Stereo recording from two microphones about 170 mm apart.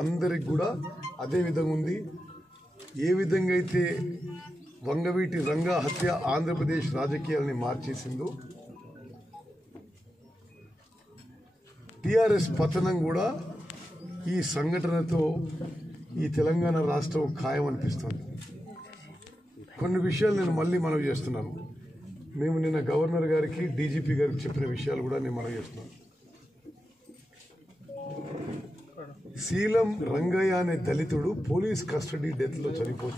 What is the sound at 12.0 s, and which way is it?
Speech, centre (ahead or behind).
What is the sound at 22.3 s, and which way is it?
A man's voice, centre (ahead or behind).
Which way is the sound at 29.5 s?
5° right (ahead or behind).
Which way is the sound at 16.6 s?
Centre (ahead or behind).